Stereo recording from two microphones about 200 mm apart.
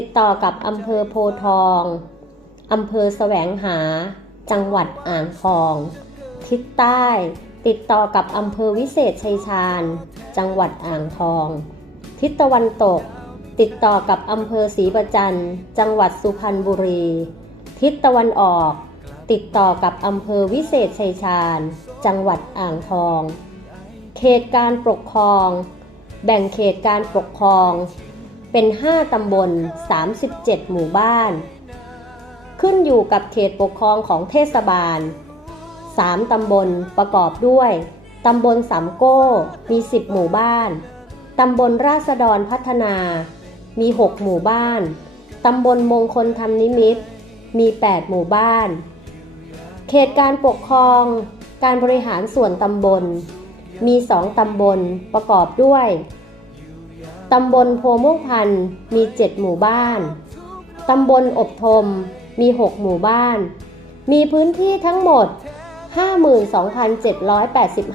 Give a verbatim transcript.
ติดต่อกับอำเภอโพธิ์ทองอำเภอแสวงหาจังหวัดอ่างทองทิศใต้ติดต่อกับอำเภอวิเศษชัยชาญจังหวัดอ่างทองทิศตะวันตกติดต่อกับอำเภอศรีประจันทร์จังหวัดสุพรรณบุรีทิศตะวันออกติดต่อกับอำเภอวิเศษชัยชาญจังหวัดอ่างทองเขตการปกครองแบ่งเขตการปกครองเป็นห้าตำบลสามสิบเจ็ดหมู่บ้านขึ้นอยู่กับเขตปกครองของเทศบาลสามตำบลประกอบด้วยตำบลสามโก้มีสิบหมู่บ้านตำบลราษฎรพัฒนามีหกหมู่บ้านตำบลมงคลธรรมนิมิตรมีแปดหมู่บ้านเขตการปกครองการบริหารส่วนตำบลมีสองตำบลประกอบด้วยตำบลโพม่วงพันธุ์มีเจ็ดหมู่บ้านตำบลอบธมมีหกหมู่บ้านมีพื้นที่ทั้งหมด ห้าหมื่นสองพันเจ็ดร้อยแปดสิบ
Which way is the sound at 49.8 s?
25° left (ahead or behind).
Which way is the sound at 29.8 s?
20° left (ahead or behind).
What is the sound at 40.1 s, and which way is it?
A woman's voice, centre (ahead or behind).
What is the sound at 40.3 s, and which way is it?
A woman's voice, 20° left (ahead or behind).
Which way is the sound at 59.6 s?
20° left (ahead or behind).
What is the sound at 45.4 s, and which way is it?
A woman's voice, 20° left (ahead or behind).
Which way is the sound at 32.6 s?
20° left (ahead or behind).